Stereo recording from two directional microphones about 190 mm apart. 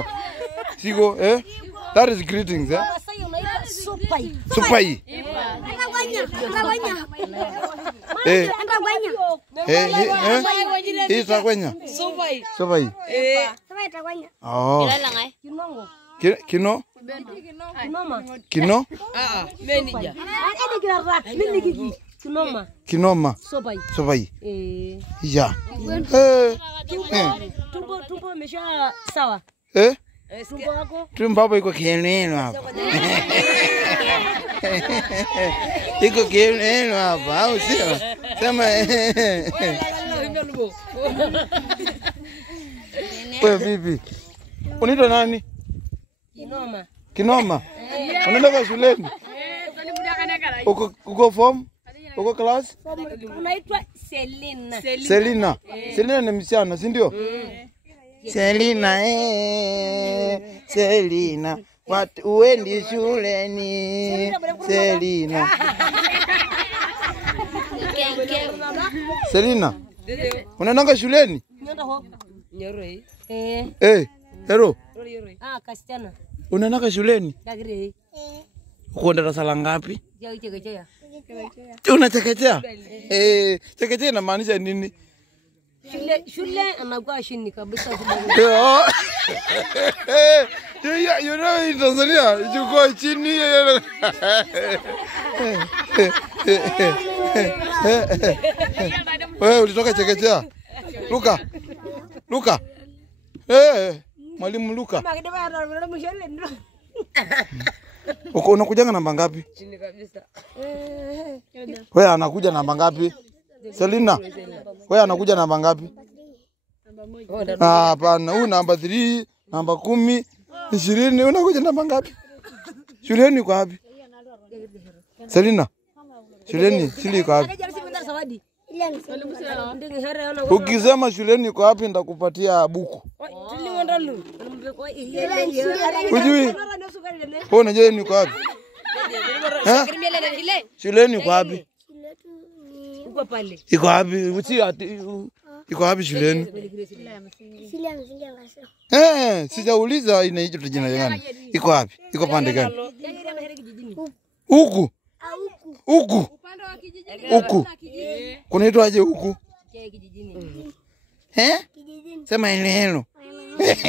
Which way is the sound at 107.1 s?
75° right (ahead or behind).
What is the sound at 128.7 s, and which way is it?
Speech, 30° left (ahead or behind).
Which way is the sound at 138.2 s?
65° right (ahead or behind).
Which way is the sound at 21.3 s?
55° right (ahead or behind).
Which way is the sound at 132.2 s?
25° right (ahead or behind).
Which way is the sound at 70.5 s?
20° right (ahead or behind).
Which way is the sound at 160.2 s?
50° right (ahead or behind).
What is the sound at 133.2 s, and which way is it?
Speech, 65° right (ahead or behind).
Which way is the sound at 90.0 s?
5° right (ahead or behind).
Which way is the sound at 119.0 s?
25° right (ahead or behind).